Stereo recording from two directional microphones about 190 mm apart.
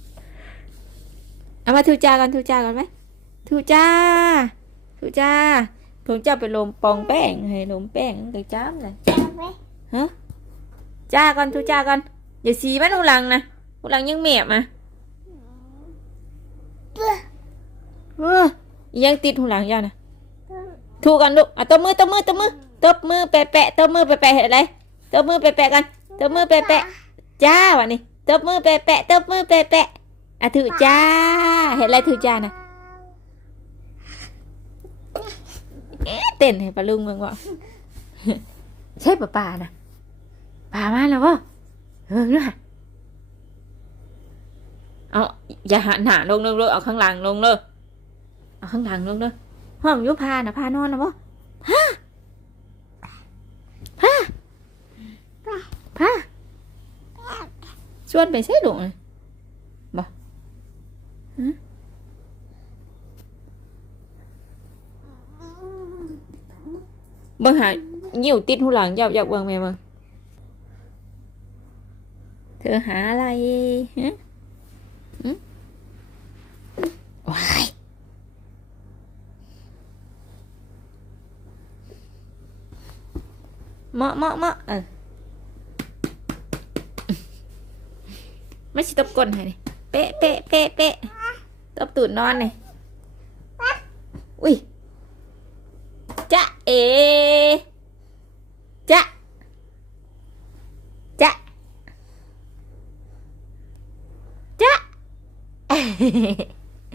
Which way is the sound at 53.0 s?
15° right (ahead or behind).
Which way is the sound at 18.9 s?
30° left (ahead or behind).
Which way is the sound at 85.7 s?
40° right (ahead or behind).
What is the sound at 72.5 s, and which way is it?
Speech, 35° left (ahead or behind).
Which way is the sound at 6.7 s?
20° left (ahead or behind).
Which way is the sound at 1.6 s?
50° right (ahead or behind).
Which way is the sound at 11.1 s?
10° right (ahead or behind).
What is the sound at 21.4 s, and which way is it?
A woman's voice, 25° left (ahead or behind).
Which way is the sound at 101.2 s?
15° right (ahead or behind).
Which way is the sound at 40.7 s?
5° right (ahead or behind).